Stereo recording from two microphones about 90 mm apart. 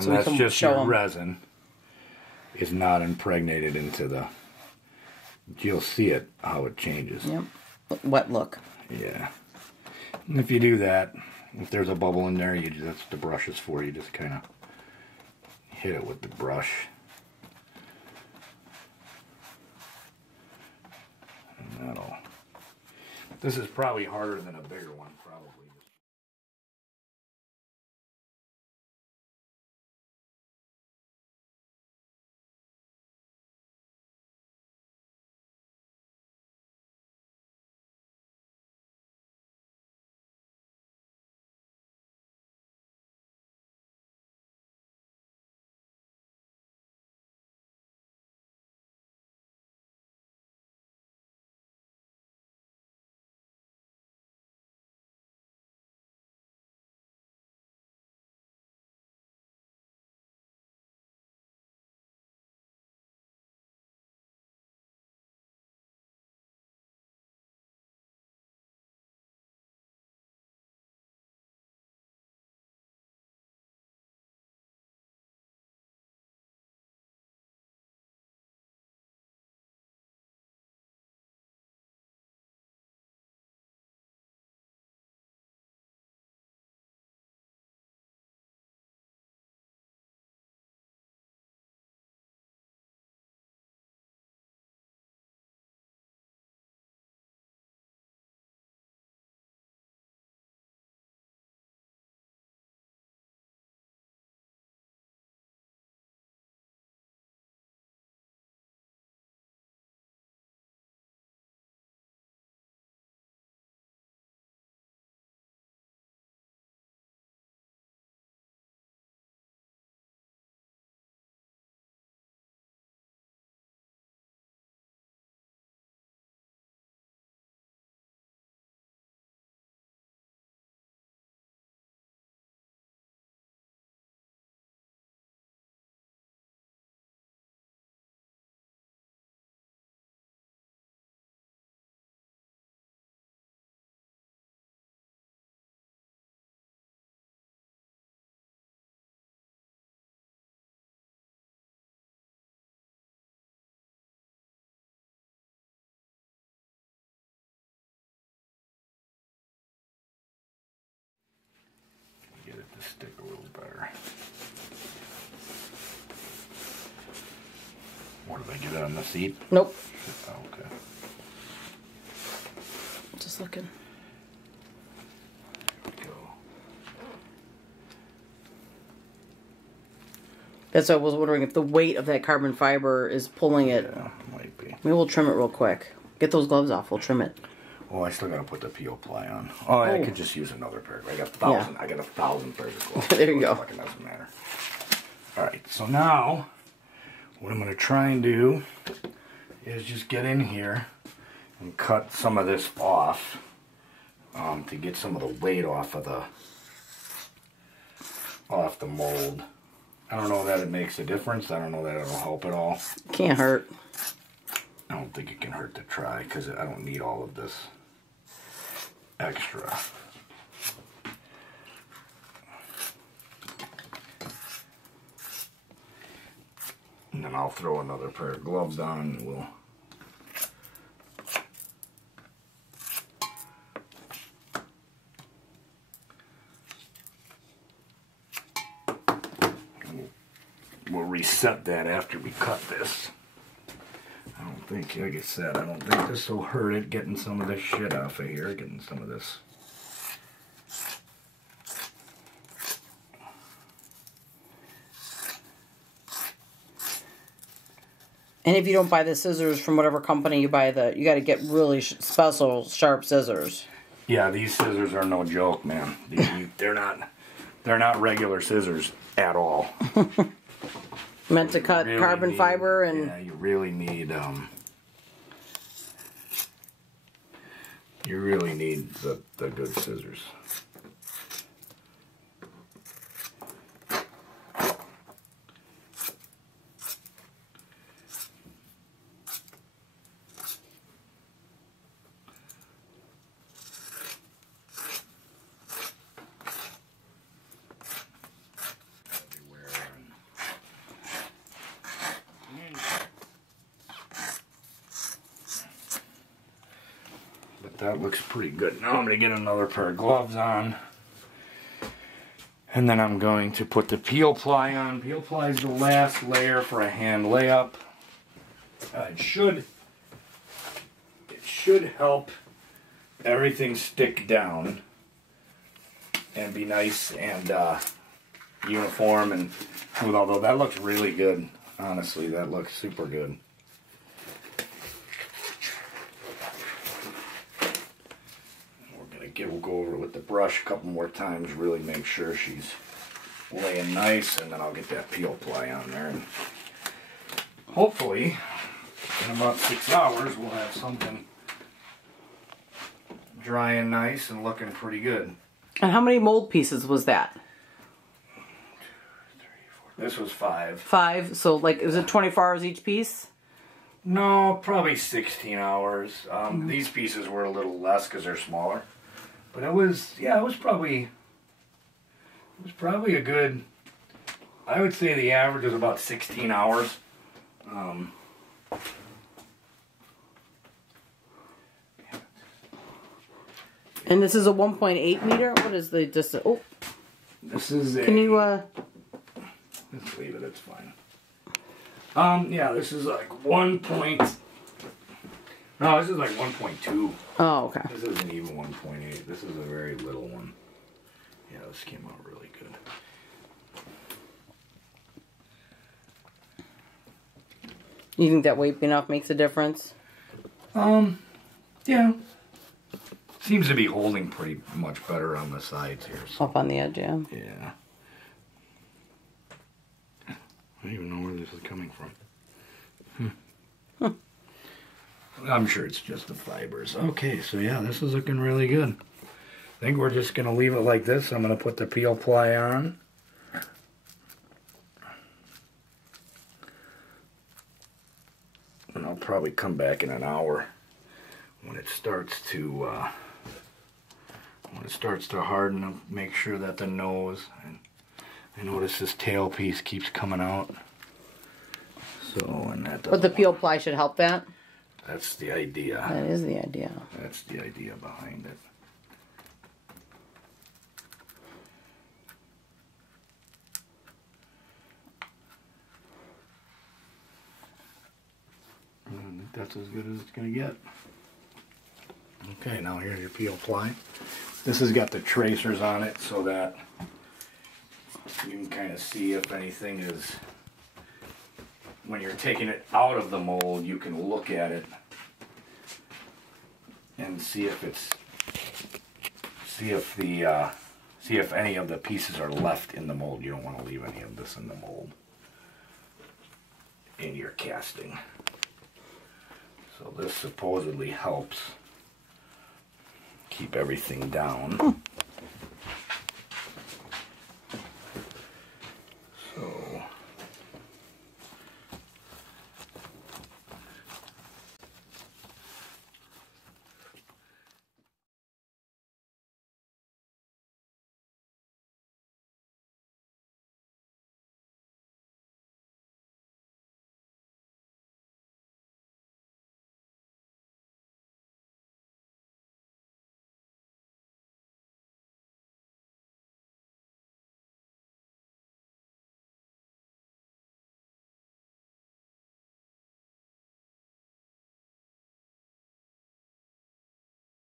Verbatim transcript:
So that's we can just show your them. resin is not impregnated into the... You'll see it, how it changes. Yep. Wet look. Yeah. And if you do that, if there's a bubble in there, you just, that's what the brush is for. You just kind of hit it with the brush. And that'll... This is probably harder than a bigger one, probably. Stick a little better. What, did I get it on the seat? Nope. Oh, okay. Just looking. There we go. That's why I was wondering if the weight of that carbon fiber is pulling it. Yeah, it might be. Maybe we'll trim it real quick. Get those gloves off. We'll trim it. Oh, I still gotta put the P O ply on. Oh, oh. I could just use another pair. I got a thousand. Yeah. I got a thousand pairs of gloves. There you go. Fucking doesn't matter. All right. So now, what I'm gonna try and do is just get in here and cut some of this off um, to get some of the weight off of the off the mold. I don't know that it makes a difference. I don't know that it'll help at all. Can't hurt. I don't think it can hurt to try because I don't need all of this extra. And then I'll throw another pair of gloves on and we'll we'll reset that after we cut this. I don't think, like I said, I don't think this will hurt it getting some of this shit off of here, getting some of this. And if you don't buy the scissors from whatever company you buy, the you got to get really sh special sharp scissors. Yeah, these scissors are no joke, man. These, you, they're not, they're not regular scissors at all. Meant to cut really carbon need, fiber and... Yeah, you really need, um... You really need the, the good scissors. That looks pretty good. Now I'm going to get another pair of gloves on. And then I'm going to put the peel ply on. Peel ply is the last layer for a hand layup. Uh, it should it should help everything stick down and be nice and uh, uniform and smooth. Although that looks really good. Honestly, that looks super good. We'll go over it with the brush a couple more times, really make sure she's laying nice, and then I'll get that peel ply on there. And hopefully, in about six hours, we'll have something drying nice and looking pretty good. And how many mold pieces was that? Two, three, four. This was five. Five? So, like, is it twenty-four hours each piece? No, probably sixteen hours. Um, mm-hmm. These pieces were a little less because they're smaller. But it was, yeah, it was probably, it was probably a good, I would say the average was about sixteen hours. Um, and this is a one point eight meter? What is the distance? Oh. This is a, Can you, uh. Let's leave it, it's fine. Um, yeah, this is like one point, no, this is like one point two. Oh, okay. This isn't even one point eight. This is a very little one. Yeah, this came out really good. You think that weight enough makes a difference? Um, yeah. Seems to be holding pretty much better on the sides here. So. Up on the edge, yeah. Yeah. I don't even know where this is coming from. Hmm. Huh. I'm sure it's just the fibers. Okay, so yeah, this is looking really good. I think we're just going to leave it like this. I'm going to put the peel ply on. And I'll probably come back in an hour when it starts to uh, when it starts to harden up, make sure that the nose, and I notice this tail piece keeps coming out. So, and that But the peel ply should help that? That's the idea. That is the idea. That's the idea behind it. I think that's as good as it's going to get. Okay, now here's your peel ply. This has got the tracers on it so that you can kind of see if anything is, when you're taking it out of the mold, you can look at it and see if it's, see if the, uh, see if any of the pieces are left in the mold. You don't want to leave any of this in the mold in your casting. So this supposedly helps keep everything down. Hmm. So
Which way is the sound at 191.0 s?
30° right (ahead or behind).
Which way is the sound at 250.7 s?
Centre (ahead or behind).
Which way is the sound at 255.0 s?
Centre (ahead or behind).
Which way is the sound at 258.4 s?
Centre (ahead or behind).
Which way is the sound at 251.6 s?
Centre (ahead or behind).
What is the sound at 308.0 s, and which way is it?
Speech, 40° left (ahead or behind).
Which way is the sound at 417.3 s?
10° left (ahead or behind).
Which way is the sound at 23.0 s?
60° left (ahead or behind).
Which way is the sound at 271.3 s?
35° left (ahead or behind).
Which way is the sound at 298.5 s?
Centre (ahead or behind).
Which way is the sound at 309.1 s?
40° left (ahead or behind).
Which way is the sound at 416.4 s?
30° left (ahead or behind).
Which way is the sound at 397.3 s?
35° left (ahead or behind).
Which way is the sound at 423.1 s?
15° left (ahead or behind).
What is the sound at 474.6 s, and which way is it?
Speech, 40° left (ahead or behind).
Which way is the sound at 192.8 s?
20° right (ahead or behind).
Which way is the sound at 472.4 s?
50° left (ahead or behind).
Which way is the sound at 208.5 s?
15° right (ahead or behind).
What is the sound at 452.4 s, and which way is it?
Speech, 55° left (ahead or behind).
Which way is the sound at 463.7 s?
15° right (ahead or behind).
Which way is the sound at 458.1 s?
35° left (ahead or behind).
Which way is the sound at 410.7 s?
5° right (ahead or behind).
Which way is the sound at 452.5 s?
45° left (ahead or behind).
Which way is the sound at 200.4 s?
25° right (ahead or behind).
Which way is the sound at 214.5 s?
Centre (ahead or behind).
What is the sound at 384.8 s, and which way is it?
Speech, 65° left (ahead or behind).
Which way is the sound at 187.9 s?
35° right (ahead or behind).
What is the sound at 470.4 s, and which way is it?
Speech, 25° left (ahead or behind).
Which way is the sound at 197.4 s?
35° right (ahead or behind).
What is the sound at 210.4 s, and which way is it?
Speech, centre (ahead or behind).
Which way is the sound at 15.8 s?
45° left (ahead or behind).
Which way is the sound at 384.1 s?
45° left (ahead or behind).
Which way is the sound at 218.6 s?
Centre (ahead or behind).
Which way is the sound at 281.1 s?
Centre (ahead or behind).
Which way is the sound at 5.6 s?
55° left (ahead or behind).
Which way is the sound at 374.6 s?
10° left (ahead or behind).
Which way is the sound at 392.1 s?
5° right (ahead or behind).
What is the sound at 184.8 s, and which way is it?
Speech, 10° right (ahead or behind).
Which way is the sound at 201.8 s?
40° right (ahead or behind).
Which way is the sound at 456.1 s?
15° left (ahead or behind).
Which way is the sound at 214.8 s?
15° right (ahead or behind).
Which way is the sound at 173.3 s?
10° right (ahead or behind).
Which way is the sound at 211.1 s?
20° right (ahead or behind).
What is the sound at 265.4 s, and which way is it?
Speech, 20° right (ahead or behind).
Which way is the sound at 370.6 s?
10° left (ahead or behind).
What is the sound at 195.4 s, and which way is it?
Speech, 35° right (ahead or behind).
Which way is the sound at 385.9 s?
75° left (ahead or behind).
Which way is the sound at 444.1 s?
5° right (ahead or behind).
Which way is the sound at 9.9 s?
60° left (ahead or behind).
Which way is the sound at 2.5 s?
55° left (ahead or behind).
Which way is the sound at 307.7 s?
25° left (ahead or behind).